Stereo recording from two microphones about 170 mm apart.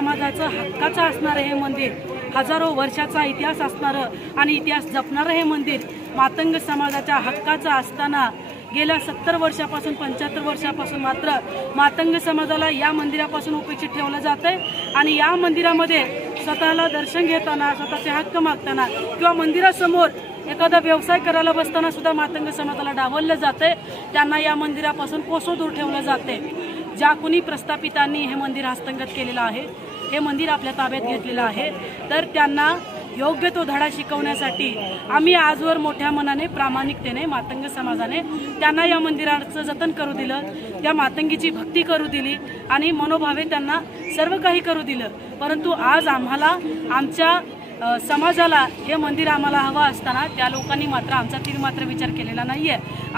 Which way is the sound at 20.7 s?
10° left (ahead or behind).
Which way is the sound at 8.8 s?
15° left (ahead or behind).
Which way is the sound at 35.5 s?
5° left (ahead or behind).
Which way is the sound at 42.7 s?
10° left (ahead or behind).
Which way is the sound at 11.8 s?
15° left (ahead or behind).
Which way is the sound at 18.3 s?
15° left (ahead or behind).